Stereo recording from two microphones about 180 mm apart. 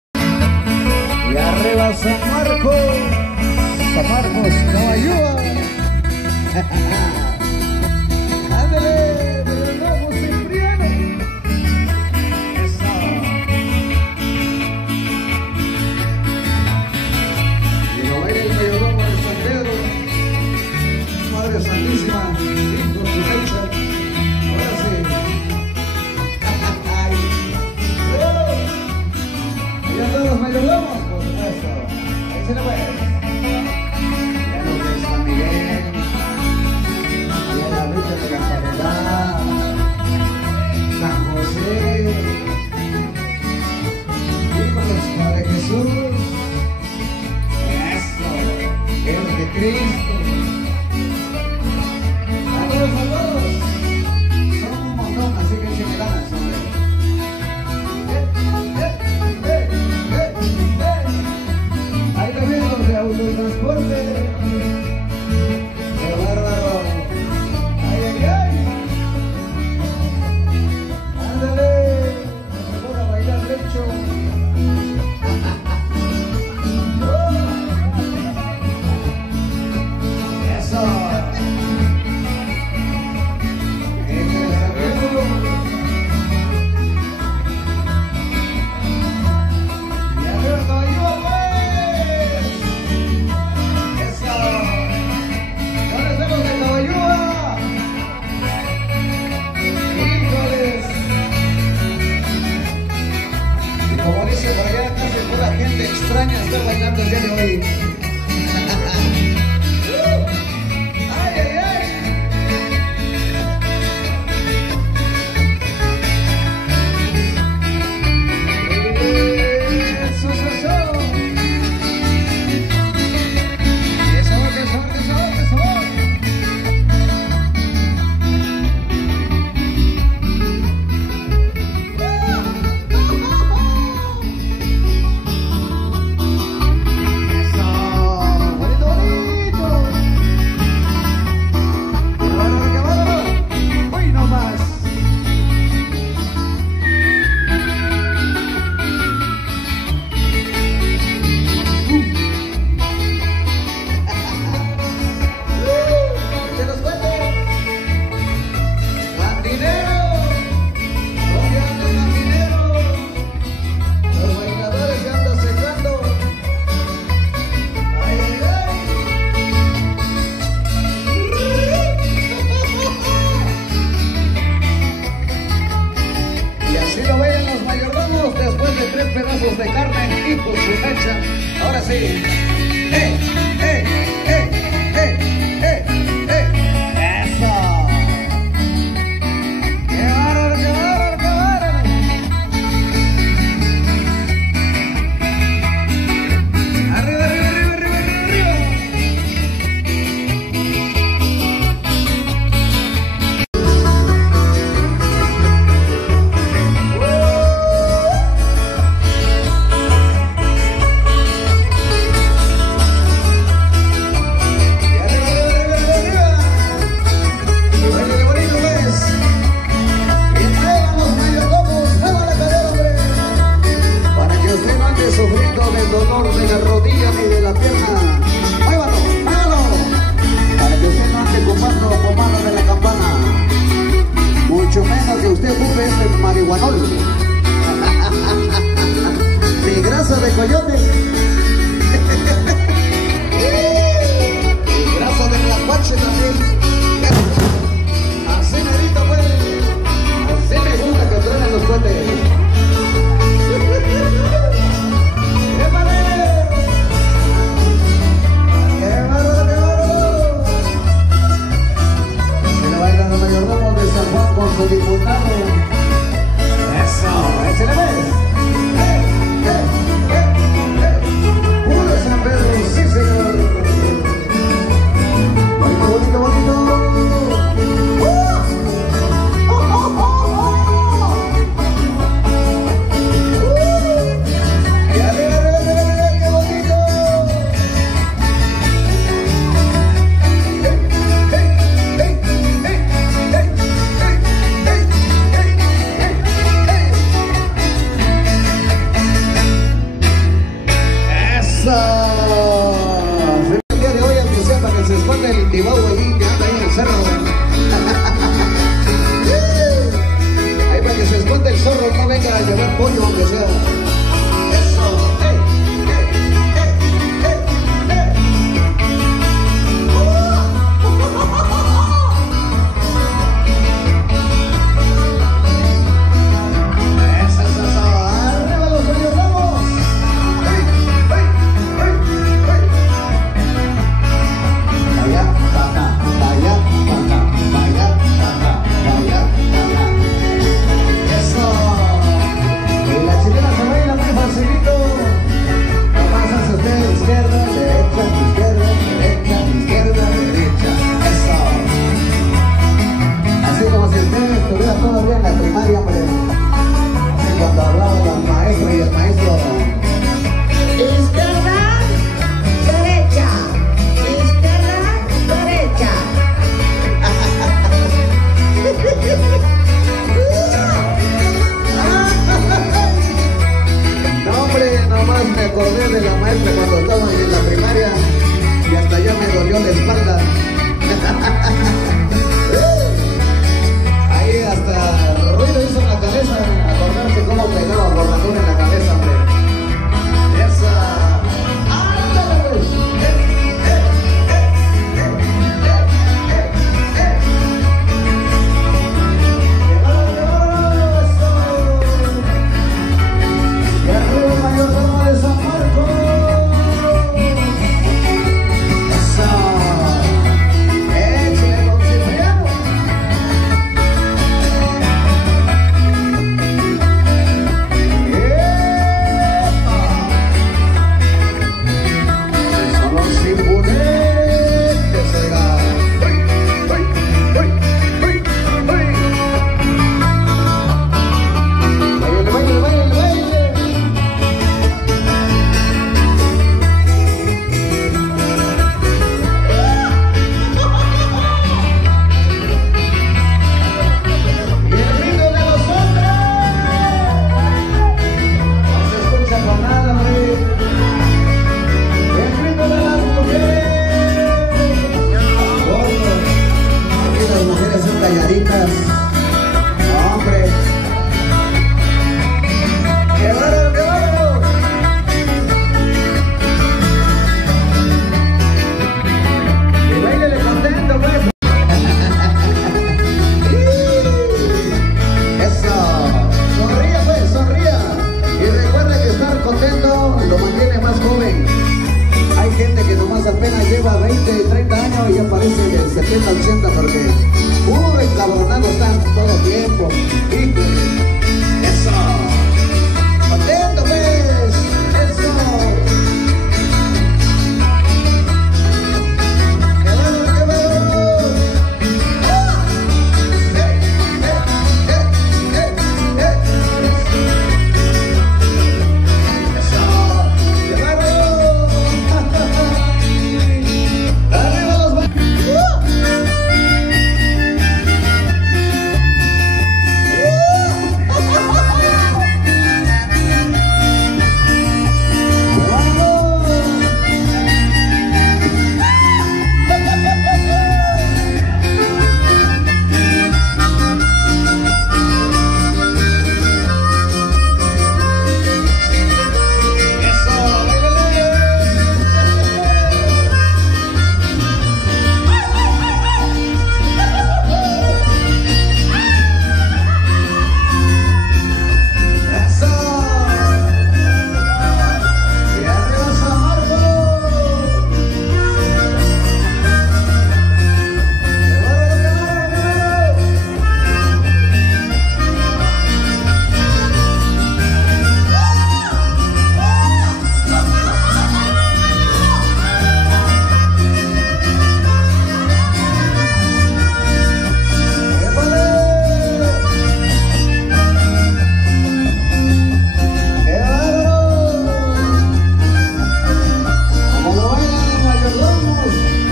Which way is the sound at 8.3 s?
65° left (ahead or behind).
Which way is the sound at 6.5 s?
65° left (ahead or behind).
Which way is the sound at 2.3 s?
20° left (ahead or behind).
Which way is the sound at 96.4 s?
60° right (ahead or behind).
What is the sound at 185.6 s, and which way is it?
Music, 60° right (ahead or behind).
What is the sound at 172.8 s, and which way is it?
Music, 60° right (ahead or behind).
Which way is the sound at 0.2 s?
5° left (ahead or behind).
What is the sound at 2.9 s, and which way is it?
Music, 45° left (ahead or behind).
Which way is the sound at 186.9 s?
45° right (ahead or behind).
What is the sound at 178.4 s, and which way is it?
Music, 65° right (ahead or behind).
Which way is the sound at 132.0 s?
70° right (ahead or behind).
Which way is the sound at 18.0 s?
30° left (ahead or behind).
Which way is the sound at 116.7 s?
65° right (ahead or behind).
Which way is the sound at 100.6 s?
65° right (ahead or behind).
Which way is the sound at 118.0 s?
60° right (ahead or behind).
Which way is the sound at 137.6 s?
20° right (ahead or behind).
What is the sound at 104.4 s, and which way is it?
Music, 70° right (ahead or behind).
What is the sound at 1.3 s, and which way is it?
Music, 40° left (ahead or behind).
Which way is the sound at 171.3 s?
45° right (ahead or behind).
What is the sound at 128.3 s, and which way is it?
Music, 75° right (ahead or behind).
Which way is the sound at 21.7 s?
35° left (ahead or behind).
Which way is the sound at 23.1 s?
35° left (ahead or behind).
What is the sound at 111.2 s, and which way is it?
Music, 75° right (ahead or behind).